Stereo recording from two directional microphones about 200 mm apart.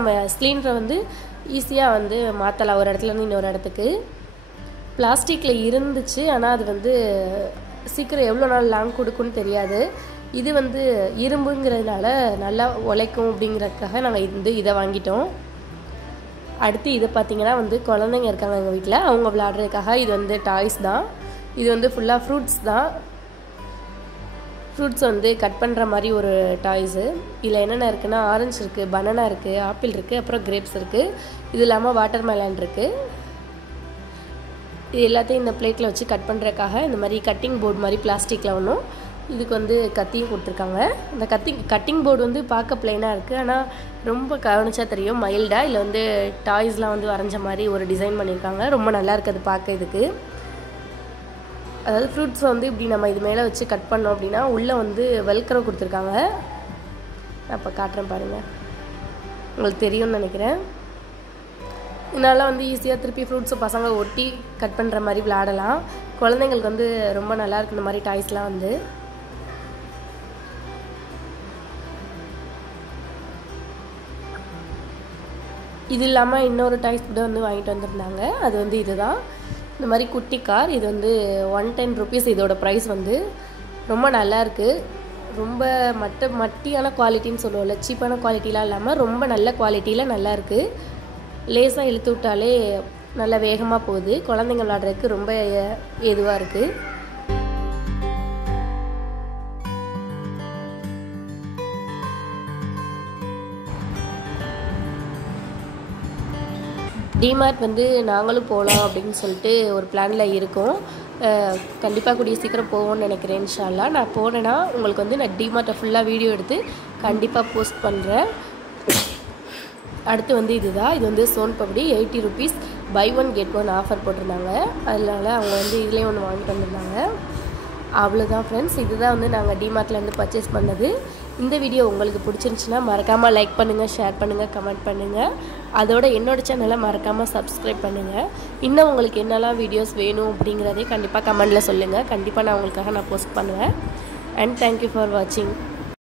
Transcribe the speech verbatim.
நம்ம சிலிண்டரை வந்து ஈஸியாக வந்து மாற்றலாம் ஒரு இடத்துலேருந்து இன்னொரு இடத்துக்கு. பிளாஸ்டிக்கில் இருந்துச்சு, ஆனால் அது வந்து சீக்கிரம் எவ்வளோ நாள் லாங் கொடுக்குன்னு தெரியாது. இது வந்து இரும்புங்கிறதுனால நல்லா உழைக்கும் அப்படிங்கிறதுக்காக நாங்கள் வந்து இதை வாங்கிட்டோம். அடுத்து இதை பார்த்திங்கன்னா வந்து குழந்தைங்க இருக்காங்க எங்கள் வீட்டில், அவங்க விளையாடுறதுக்காக இது வந்து டாய்ஸ் தான். இது வந்து ஃபுல்லாக ஃப்ரூட்ஸ் தான். ஃப்ரூட்ஸ் வந்து கட் பண்ணுற மாதிரி ஒரு டாய்ஸு. இதில் என்னென்ன இருக்குன்னா ஆரஞ்சு இருக்குது, பனானா இருக்குது, ஆப்பிள் இருக்குது, அப்புறம் கிரேப்ஸ் இருக்குது. இது இல்லாமல் வாட்டர் மெலன் இருக்குது. இது எல்லாத்தையும் இந்த பிளேட்டில் வச்சு கட் பண்ணுறதுக்காக இந்த மாதிரி கட்டிங் போர்டு மாதிரி பிளாஸ்டிக்கில் ஒன்றும், இதுக்கு வந்து கத்தியும் கொடுத்துருக்காங்க. இந்த கத்தி கட்டிங் போர்டு வந்து பார்க்க பிளைனாக இருக்குது, ஆனால் ரொம்ப கவனிச்சா தெரியும் மைல்டாக. இதில் வந்து டாய்ஸ்லாம் வந்து வரைஞ்ச மாதிரி ஒரு டிசைன் பண்ணியிருக்காங்க. ரொம்ப நல்லா இருக்குது பார்க்க. இதுக்கு அதாவது ஃப்ரூட்ஸை வந்து இப்படி நம்ம இது மேலே வச்சு கட் பண்ணோம் அப்படின்னா உள்ளே வந்து வெல்க்ரோ கொடுத்துருக்காங்க. அப்போ காட்டுறேன் பாருங்கள், உங்களுக்கு தெரியும்னு நினைக்கிறேன். இதனால் வந்து ஈஸியாக திருப்பி ஃப்ரூட்ஸை பசங்க ஒட்டி கட் பண்ணுற மாதிரி விளையாடலாம். குழந்தைங்களுக்கு வந்து ரொம்ப நல்லாயிருக்கு இந்த மாதிரி டாய்ஸ்லாம் வந்து. இது இல்லாமல் இன்னொரு டாய்ஸ் கூட வந்து வாங்கிட்டு வந்திருந்தாங்க. அது வந்து இதுதான், இந்த மாதிரி குட்டி கார். இது வந்து ஒன் டென் ருபீஸ் இதோட ப்ரைஸ் வந்து. ரொம்ப நல்லாயிருக்கு. ரொம்ப மட்ட மட்டியான குவாலிட்டின்னு சொல்லுவோம்ல, சீப்பான குவாலிட்டிலாம் இல்லாமல் ரொம்ப நல்ல குவாலிட்டியில் நல்லாயிருக்கு. லேசாக இழுத்து விட்டாலே நல்லா வேகமாக போகுது. குழந்தைங்க விளையாடுறதுக்கு ரொம்ப ஏதுவாக இருக்குது. டிமார்ட் வந்து நாங்களும் போகலாம் அப்படின்னு சொல்லிட்டு ஒரு பிளானில் இருக்கோம். கண்டிப்பாக கூடிய சீக்கிரம் போவோம்னு நினைக்கிறேன். இன்ஷா அல்லாஹ் நான் போனேன்னா உங்களுக்கு வந்து நான் டிமார்ட்டை ஃபுல்லாக வீடியோ எடுத்து கண்டிப்பாக போஸ்ட் பண்ணுறேன். அடுத்து வந்து இதுதான், இது வந்து zone papdi eighty rupees by one get one offer போட்டிருந்தாங்க. அதனால அவங்க வந்து இதுலேயும் ஒன்று வாங்கிட்டு வந்திருந்தாங்க. அவ்வளோதான் ஃப்ரெண்ட்ஸ், இதுதான் வந்து நாங்கள் டிமார்ட்லேருந்து பர்ச்சேஸ் பண்ணது. இந்த வீடியோ உங்களுக்கு பிடிச்சிருந்துச்சுன்னா மறக்காமல் லைக் பண்ணுங்கள், ஷேர் பண்ணுங்கள், கமெண்ட் பண்ணுங்கள். அதோட என்னோடய சேனலை மறக்காமல் சப்ஸ்கிரைப் பண்ணுங்கள். இன்னும் உங்களுக்கு என்னெல்லாம் வீடியோஸ் வேணும் அப்படிங்கிறதே கண்டிப்பாக கமெண்டில் சொல்லுங்கள். கண்டிப்பாக நான் உங்களுக்காக நான் போஸ்ட் பண்ணுவேன். அண்ட் தேங்க்யூ ஃபார் வாட்சிங்.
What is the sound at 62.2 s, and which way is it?
A woman's voice, 15° right (ahead or behind).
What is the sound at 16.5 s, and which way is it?
A woman's voice, 20° right (ahead or behind).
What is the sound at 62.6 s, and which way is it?
A woman's voice, 20° right (ahead or behind).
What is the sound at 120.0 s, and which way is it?
A woman's voice, 25° right (ahead or behind).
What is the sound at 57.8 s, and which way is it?
A woman's voice, 15° right (ahead or behind).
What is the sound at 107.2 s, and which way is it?
A woman's voice, 25° right (ahead or behind).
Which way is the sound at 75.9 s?
20° right (ahead or behind).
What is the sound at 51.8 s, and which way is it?
A woman's voice, 15° right (ahead or behind).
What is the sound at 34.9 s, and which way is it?
A woman's voice, 25° right (ahead or behind).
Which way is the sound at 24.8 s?
20° right (ahead or behind).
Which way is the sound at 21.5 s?
15° right (ahead or behind).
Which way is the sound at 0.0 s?
25° right (ahead or behind).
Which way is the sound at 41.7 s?
25° right (ahead or behind).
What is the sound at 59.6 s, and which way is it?
A woman's voice, 15° right (ahead or behind).